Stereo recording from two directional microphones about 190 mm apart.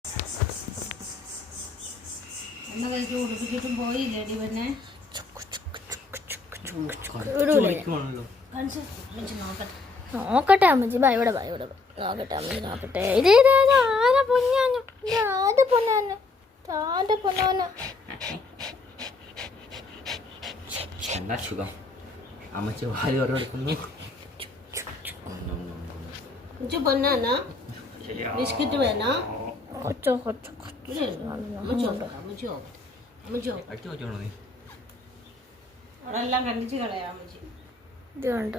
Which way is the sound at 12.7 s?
10° right (ahead or behind).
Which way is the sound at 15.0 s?
15° right (ahead or behind).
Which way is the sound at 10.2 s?
5° right (ahead or behind).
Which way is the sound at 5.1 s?
25° right (ahead or behind).